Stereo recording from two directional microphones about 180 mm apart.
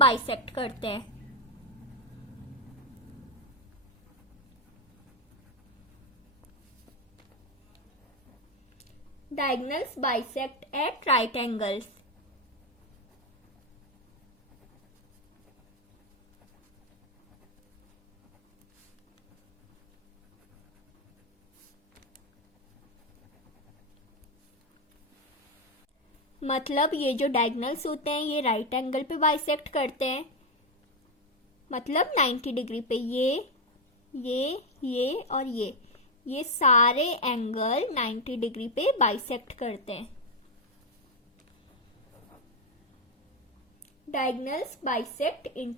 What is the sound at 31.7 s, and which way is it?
A woman's voice, 35° left (ahead or behind).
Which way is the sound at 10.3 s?
40° left (ahead or behind).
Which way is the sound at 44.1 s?
45° left (ahead or behind).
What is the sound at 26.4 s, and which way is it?
A woman's voice, 35° left (ahead or behind).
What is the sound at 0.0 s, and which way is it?
A woman's voice, 30° left (ahead or behind).